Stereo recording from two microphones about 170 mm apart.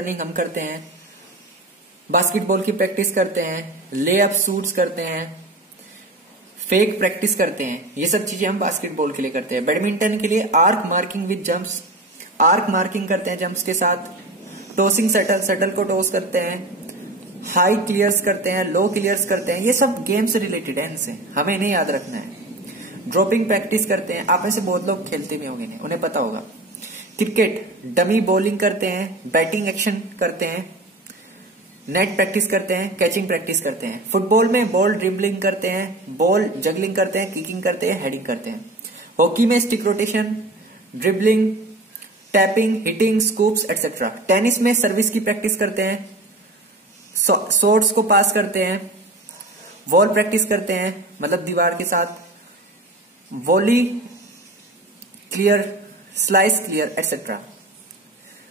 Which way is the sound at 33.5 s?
45° right (ahead or behind).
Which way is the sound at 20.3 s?
55° right (ahead or behind).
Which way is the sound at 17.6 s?
50° right (ahead or behind).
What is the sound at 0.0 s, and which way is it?
Speech, 50° right (ahead or behind).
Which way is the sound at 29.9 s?
60° right (ahead or behind).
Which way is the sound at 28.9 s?
75° right (ahead or behind).